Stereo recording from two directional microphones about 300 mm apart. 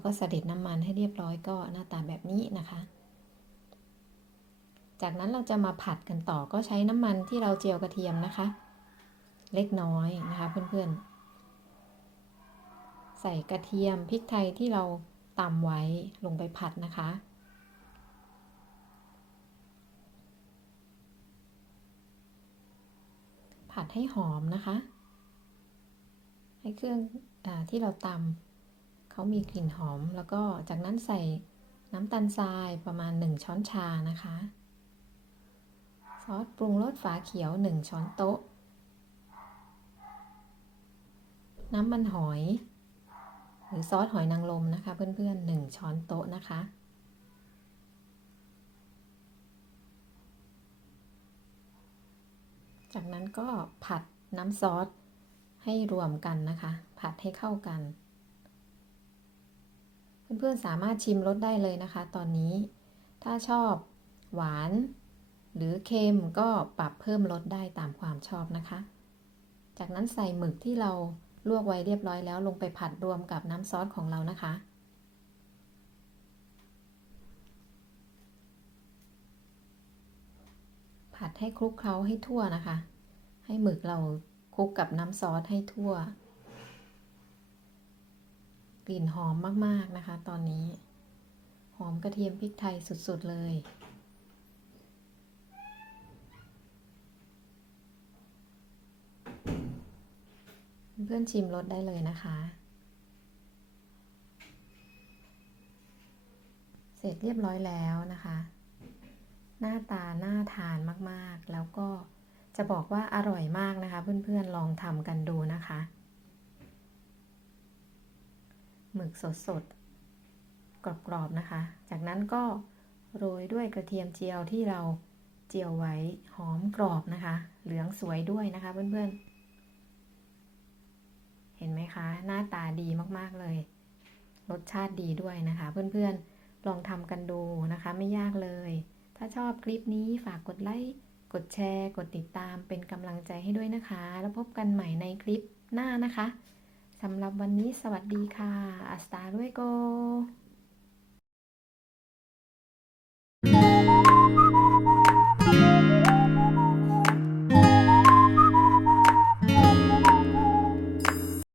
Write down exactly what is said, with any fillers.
ก็เสด็จน้ำมันให้เรียบร้อยก็หน้าตาแบบนี้นะคะจากนั้นเราจะมาผัดกันต่อก็ใช้น้ำมันที่เราเจียวกระเทียมนะคะเล็กน้อยนะคะเพื่อนๆใส่กระเทียมพริกไทยที่เราตำไว้ลงไปผัดนะคะผัดให้หอมนะคะให้เครื่องอาที่เราตำเขามีกลิ่นหอมแล้วก็จากนั้นใส่น้ำตาลทรายประมาณหนึ่งช้อนชานะคะซอสปรุงรสฝาเขียวหนึ่งช้อนโต๊ะน้ำมันหอยหรือซอสหอยนางรมนะคะเพื่อนๆหนึ่งช้อนโต๊ะนะคะจากนั้นก็ผัดน้ำซอสให้รวมกันนะคะผัดให้เข้ากันเพื่อนๆสามารถชิมรสได้เลยนะคะตอนนี้ถ้าชอบหวานหรือเค็มก็ปรับเพิ่มรสได้ตามความชอบนะคะจากนั้นใส่หมึกที่เราลวกไว้เรียบร้อยแล้วลงไปผัดรวมกับน้ำซอสของเรานะคะผัดให้คลุกเคล้าให้ทั่วนะคะให้หมึกเราคลุกกับน้ำซอสให้ทั่วกลิ่นหอมมากๆนะคะตอนนี้หอมกระเทียมพริกไทยสุดๆเลยเพื่อนชิมรสได้เลยนะคะเสร็จเรียบร้อยแล้วนะคะหน้าตาน่าทานมากๆแล้วก็จะบอกว่าอร่อยมากนะคะเพื่อนๆลองทำกันดูนะคะหมึกสดๆกรอบๆนะคะจากนั้นก็โรยด้วยกระเทียมเจียวที่เราเจียวไว้หอมกรอบนะคะเหลืองสวยด้วยนะคะเพื่อนๆเห็นไหมคะหน้าตาดีมากๆเลยรสชาติดีด้วยนะคะเพื่อนๆลองทำกันดูนะคะไม่ยากเลยถ้าชอบคลิปนี้ฝากกดไลค์กดแชร์กดติดตามเป็นกำลังใจให้ด้วยนะคะแล้วพบกันใหม่ในคลิปหน้านะคะสำหรับวันนี้สวัสดีค่ะอัสตาด้วยโก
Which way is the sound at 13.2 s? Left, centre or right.
Centre.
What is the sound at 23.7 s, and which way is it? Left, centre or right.
A woman's voice, centre.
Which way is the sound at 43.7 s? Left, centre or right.
Centre.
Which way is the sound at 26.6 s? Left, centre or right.
Centre.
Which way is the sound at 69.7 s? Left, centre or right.
Centre.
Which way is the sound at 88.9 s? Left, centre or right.
Centre.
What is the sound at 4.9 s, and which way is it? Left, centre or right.
A woman's voice, centre.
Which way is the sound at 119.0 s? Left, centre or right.
Centre.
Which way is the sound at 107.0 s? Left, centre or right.
Centre.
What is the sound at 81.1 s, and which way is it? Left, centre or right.
A woman's voice, centre.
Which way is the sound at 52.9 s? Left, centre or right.
Centre.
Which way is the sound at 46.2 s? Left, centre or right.
Centre.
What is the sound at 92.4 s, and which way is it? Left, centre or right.
A woman's voice, centre.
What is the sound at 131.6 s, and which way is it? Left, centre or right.
A woman's voice, centre.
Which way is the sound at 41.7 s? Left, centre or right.
Centre.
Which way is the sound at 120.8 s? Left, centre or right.
Centre.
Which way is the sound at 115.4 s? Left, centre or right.
Centre.